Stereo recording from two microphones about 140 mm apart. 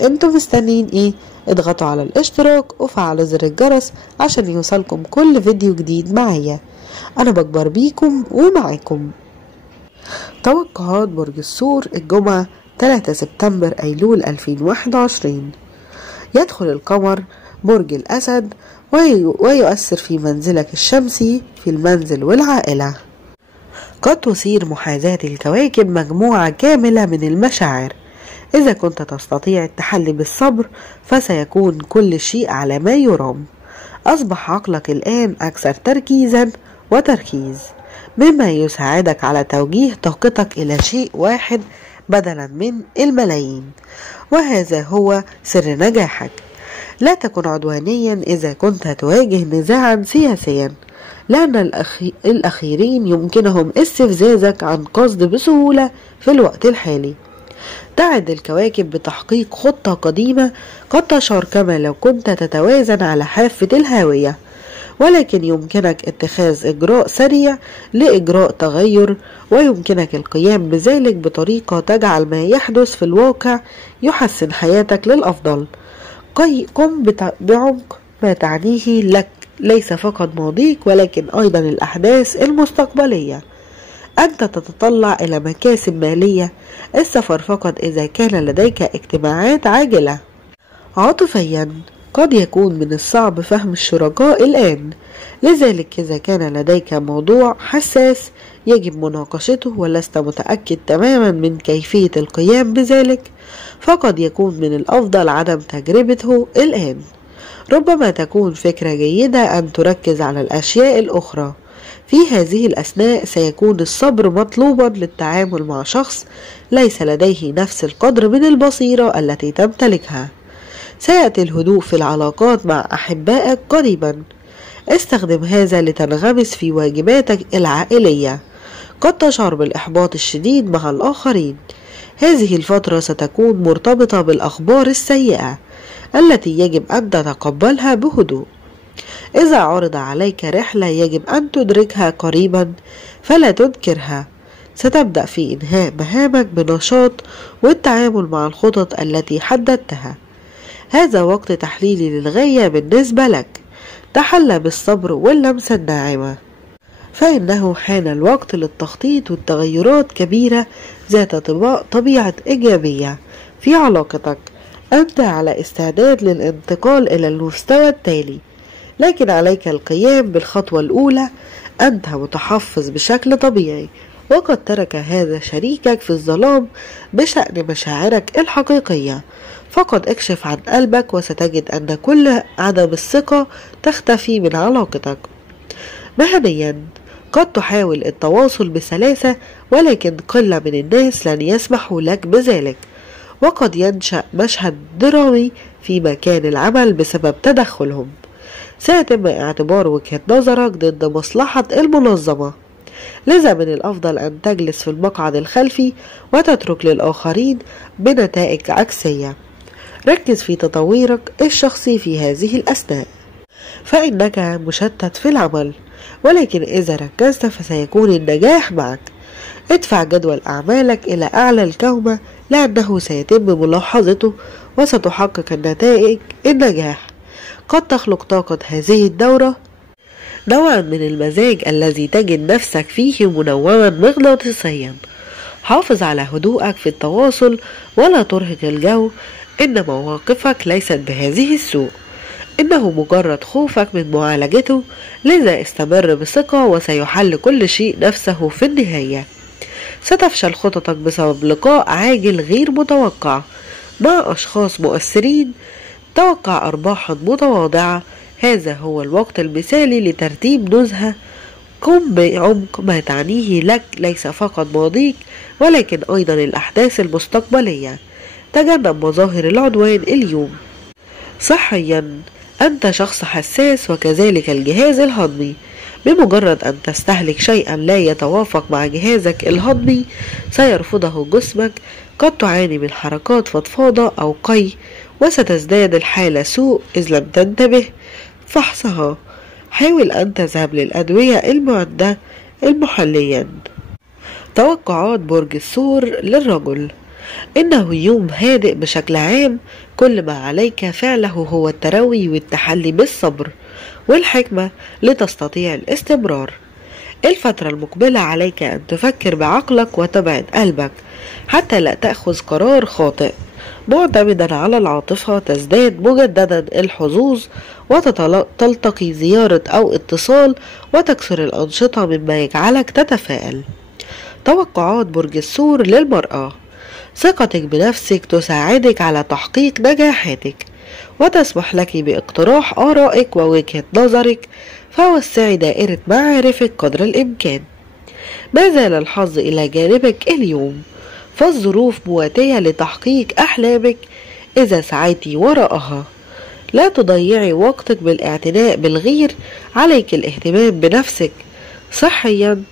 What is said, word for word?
انتوا مستنيين ايه؟ اضغطوا على الاشتراك وفعلوا زر الجرس عشان يوصلكم كل فيديو جديد معايا. انا بكبر بيكم ومعاكم. توقعات برج الثور الجمعة ثلاثة سبتمبر أيلول ألفين وواحد وعشرين. يدخل القمر برج الأسد ويؤثر في منزلك الشمسي في المنزل والعائلة. قد تثير محاذاة الكواكب مجموعة كاملة من المشاعر. إذا كنت تستطيع التحلي بالصبر فسيكون كل شيء على ما يرام. أصبح عقلك الآن أكثر تركيزا وتركيز، مما يساعدك على توجيه طاقتك إلى شيء واحد بدلا من الملايين، وهذا هو سر نجاحك. لا تكن عدوانيا إذا كنت تواجه نزاعا سياسيا، لأن الأخي... الأخيرين يمكنهم استفزازك عن قصد بسهولة في الوقت الحالي. تعد الكواكب بتحقيق خطة قديمة قد تشعر كما لو كنت تتوازن على حافة الهاوية، ولكن يمكنك اتخاذ إجراء سريع لإجراء تغير، ويمكنك القيام بذلك بطريقة تجعل ما يحدث في الواقع يحسن حياتك للأفضل. قم بعمق ما تعنيه لك ليس فقط ماضيك ولكن أيضا الأحداث المستقبلية. أنت تتطلع إلى مكاسب مالية، السفر فقط إذا كان لديك اجتماعات عاجلة. عاطفيا قد يكون من الصعب فهم الشركاء الآن، لذلك إذا كان لديك موضوع حساس يجب مناقشته ولست متأكد تماما من كيفية القيام بذلك، فقد يكون من الأفضل عدم تجربته الآن. ربما تكون فكرة جيدة أن تركز على الأشياء الأخرى. في هذه الأثناء سيكون الصبر مطلوبا للتعامل مع شخص ليس لديه نفس القدر من البصيرة التي تمتلكها. سيأتي الهدوء في العلاقات مع أحبائك قريبا. استخدم هذا لتنغمس في واجباتك العائلية. قد تشعر بالإحباط الشديد مع الآخرين. هذه الفترة ستكون مرتبطة بالأخبار السيئة التي يجب أن تتقبلها بهدوء. إذا عرض عليك رحلة يجب أن تدركها قريبا فلا تنكرها. ستبدأ في إنهاء مهامك بنشاط والتعامل مع الخطط التي حددتها. هذا وقت تحليلي للغاية بالنسبة لك. تحلى بالصبر واللمسة الناعمة، فإنه حان الوقت للتخطيط والتغيرات كبيرة ذات طبيعة إيجابية في علاقتك. أنت على استعداد للانتقال إلى المستوى التالي، لكن عليك القيام بالخطوة الأولى. أنت متحفظ بشكل طبيعي، وقد ترك هذا شريكك في الظلام بشأن مشاعرك الحقيقية. فقد اكشف عن قلبك وستجد أن كل عدم الثقة تختفي من علاقتك. مهنيا قد تحاول التواصل بسلاسة، ولكن قلة من الناس لن يسمحوا لك بذلك. وقد ينشأ مشهد درامي في مكان العمل بسبب تدخلهم. سيتم اعتبار وجهة نظرك ضد مصلحة المنظمة، لذا من الأفضل أن تجلس في المقعد الخلفي وتترك للآخرين بنتائج عكسية. ركز في تطويرك الشخصي في هذه الأثناء، فإنك مشتت في العمل، ولكن إذا ركزت فسيكون النجاح معك. ادفع جدول أعمالك إلى أعلى الكومة لأنه سيتم ملاحظته وستحقق النتائج النجاح. قد تخلق طاقة هذه الدورة نوعا من المزاج الذي تجد نفسك فيه منوما مغناطيسيا. حافظ على هدوءك في التواصل ولا ترهق الجو، إن مواقفك ليست بهذه السوء، إنه مجرد خوفك من معالجته، لذا استمر بثقة وسيحل كل شيء نفسه في النهاية. ستفشل خططك بسبب لقاء عاجل غير متوقع مع أشخاص مؤثرين. توقع أرباحا متواضعة. هذا هو الوقت المثالي لترتيب نزهة. قم بعمق ما تعنيه لك، ليس فقط ماضيك ولكن أيضا الأحداث المستقبلية. تجنب مظاهر العدوان اليوم. صحيا أنت شخص حساس وكذلك الجهاز الهضمي. بمجرد أن تستهلك شيئا لا يتوافق مع جهازك الهضمي سيرفضه جسمك. قد تعاني من حركات فضفاضة أو قي، وستزداد الحالة سوء إذ لم تنتبه فحصها. حاول أن تذهب للأدوية المعدة المحليا. توقعات برج الثور للرجل. إنه يوم هادئ بشكل عام، كل ما عليك فعله هو التروي والتحلي بالصبر والحكمة لتستطيع الاستمرار. الفترة المقبلة عليك أن تفكر بعقلك وتبعد قلبك حتى لا تأخذ قرار خاطئ. معتمدا على العاطفة تزداد مجددا الحظوظ، وتلتقي زيارة أو اتصال وتكسر الأنشطة مما يجعلك تتفائل. توقعات برج الثور للمرأة. ثقتك بنفسك تساعدك على تحقيق نجاحاتك، وتسمح لك باقتراح آرائك ووجهة نظرك، فوسعي دائرة معارفك قدر الإمكان. ما زال الحظ إلى جانبك اليوم، فالظروف مواتية لتحقيق أحلامك إذا سعيت وراءها. لا تضيعي وقتك بالاعتناء بالغير، عليك الاهتمام بنفسك. صحيا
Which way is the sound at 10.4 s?
20° left (ahead or behind).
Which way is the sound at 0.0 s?
30° left (ahead or behind).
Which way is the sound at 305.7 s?
10° left (ahead or behind).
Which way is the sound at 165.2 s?
30° left (ahead or behind).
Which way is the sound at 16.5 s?
20° left (ahead or behind).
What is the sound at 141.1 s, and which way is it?
A woman's voice, 5° left (ahead or behind).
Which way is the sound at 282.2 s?
10° left (ahead or behind).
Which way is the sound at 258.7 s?
10° left (ahead or behind).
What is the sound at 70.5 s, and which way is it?
A woman's voice, 15° left (ahead or behind).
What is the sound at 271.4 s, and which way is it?
A woman's voice, 15° left (ahead or behind).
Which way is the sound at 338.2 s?
15° left (ahead or behind).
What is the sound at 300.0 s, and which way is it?
Speech, 5° left (ahead or behind).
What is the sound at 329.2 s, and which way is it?
Speech, centre (ahead or behind).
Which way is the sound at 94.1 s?
10° left (ahead or behind).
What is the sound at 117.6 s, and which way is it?
Speech, 5° left (ahead or behind).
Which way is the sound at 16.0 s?
20° left (ahead or behind).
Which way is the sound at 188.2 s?
10° left (ahead or behind).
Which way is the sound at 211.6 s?
15° left (ahead or behind).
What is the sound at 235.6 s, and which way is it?
Speech, 10° left (ahead or behind).